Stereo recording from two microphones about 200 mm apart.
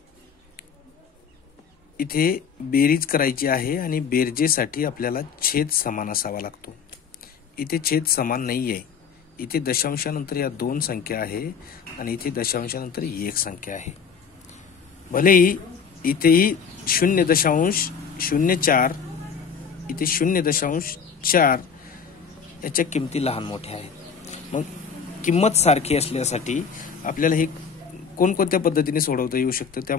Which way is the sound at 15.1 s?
45° left (ahead or behind).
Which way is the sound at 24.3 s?
40° left (ahead or behind).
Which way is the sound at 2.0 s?
45° left (ahead or behind).